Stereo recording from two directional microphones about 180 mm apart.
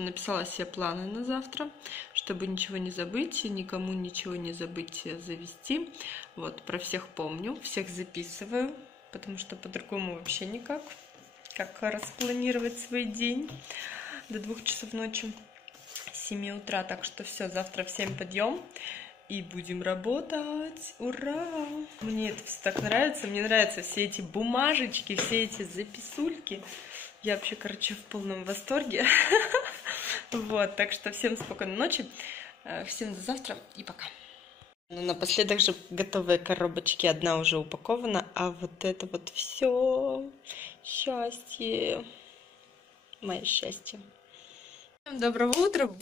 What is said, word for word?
Написала себе планы на завтра, чтобы ничего не забыть, никому ничего не забыть завести. Вот, про всех помню, всех записываю, потому что по-другому вообще никак. Как распланировать свой день до двух часов ночи, с семи утра. Так что все, завтра в семь подъем и будем работать. Ура! Мне это все так нравится, мне нравятся все эти бумажечки, все эти записульки. Я вообще, короче, в полном восторге. Вот, так что всем спокойной ночи, всем до завтра и пока. Ну, напоследок же готовые коробочки, одна уже упакована, а вот это вот все счастье, мое счастье. Доброго утра.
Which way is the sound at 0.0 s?
10° right (ahead or behind).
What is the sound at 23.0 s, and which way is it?
Speech, 10° right (ahead or behind).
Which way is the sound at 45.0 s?
Centre (ahead or behind).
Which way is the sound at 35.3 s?
Centre (ahead or behind).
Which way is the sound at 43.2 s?
10° right (ahead or behind).